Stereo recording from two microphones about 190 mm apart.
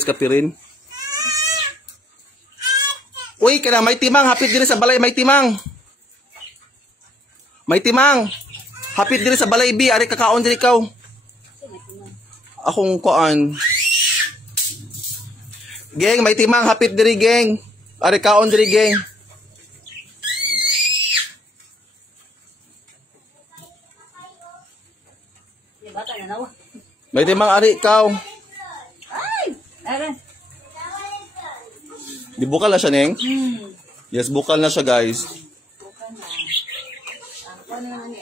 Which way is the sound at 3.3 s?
5° left (ahead or behind).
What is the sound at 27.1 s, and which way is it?
Speech, 5° left (ahead or behind).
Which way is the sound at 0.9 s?
20° right (ahead or behind).